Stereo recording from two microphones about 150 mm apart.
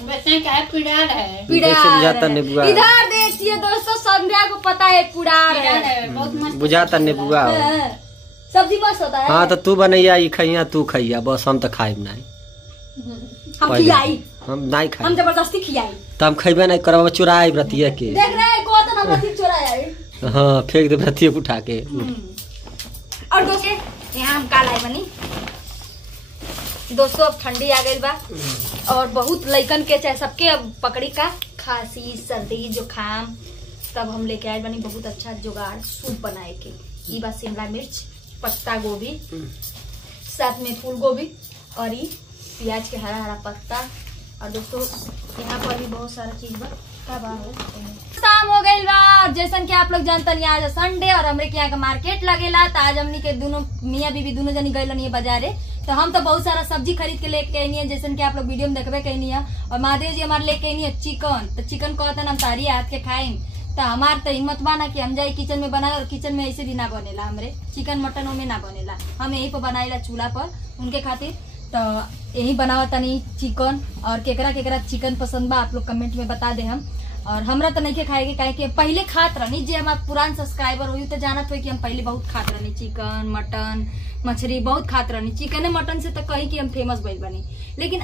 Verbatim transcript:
वैसे क्या है, पिड़ार है, पिड़ार है। इधर देखिए दोस्तों, संध्या को पता है पिड़ार है, बहुत मस्त बुझाता नेबुआ। सब्जी मस्त होता है। हाँ तो तू बनैया, खैया तू खैया, बस हम तो खाए नहीं, हम खियाई, हम नहीं खाए, हम जबरदस्ती खियाई, तो हम खेबे नहीं करब, चुराए व्रतिया के। देख रहे हैं को तो ना व्रती चुराए। हाँ फेंक दे व्रतिया उठा के। और दोस्तों यहाँ हम का लाई बनी दोस्तों, अब ठंडी आ गई बा और बहुत लइकन के चाहे सबके अब पकड़ी का खांसी सर्दी जुकाम, तब हम लेके आए बनी बहुत अच्छा जुगाड़ सूप बनाए के। ये बा शिमला मिर्च, पत्ता गोभी, साथ में फूल गोभी और ये प्याज के हरा हरा पत्ता। और दोस्तों यहाँ पर भी बहुत सारा चीज बा। शाम हो गई बा, जैसन कि आप लोग जानते हैं आज संडे और हमरे के यहाँ का मार्केट लगेला, तो आज हमनी के दोनों मियाँ बीबी दोनों जनी गई बाजारे, तो हम तो बहुत सारा सब्जी खरीद के लेके आई है, जैसे कि आप लोग वीडियो में देखबे कहनी है। और महादेव जी हमारे लेके आई है चिकन, तो चिकन कहते हम तारी हाथ के खाए, तो हमार तो हिम्मत बा ना कि हम जाए किचन में बनाए, और किचन में ऐसे भी ना बनेला, हमरे चिकन मटन में ना बनेला, हम यही पर बनाएला चूल्हा पर उनके खातिर। तो यही बनावा तनी चिकन, और केकरा केकरा चिकन पसंद बा आप लोग कमेंट में बता दे हम। और हमरा तो नहीं के खाएगी, काहे कि पहले खात रहनी, जो हमारे पुरान सब्सक्राइबर हुई तो जानत हुई कि हम पहले बहुत खात रहनी, चिकन मटन मछली बहुत खात रहनी। चिकन मटन से तो कही कि हम फेमस भइल बनी, लेकिन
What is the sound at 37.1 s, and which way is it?
A woman's voice, 15° left (ahead or behind).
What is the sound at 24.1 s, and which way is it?
Speech, 10° left (ahead or behind).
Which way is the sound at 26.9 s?
10° left (ahead or behind).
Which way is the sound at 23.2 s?
15° left (ahead or behind).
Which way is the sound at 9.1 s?
15° left (ahead or behind).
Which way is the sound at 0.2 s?
50° left (ahead or behind).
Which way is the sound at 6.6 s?
5° left (ahead or behind).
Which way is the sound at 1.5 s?
15° left (ahead or behind).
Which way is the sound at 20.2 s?
Centre (ahead or behind).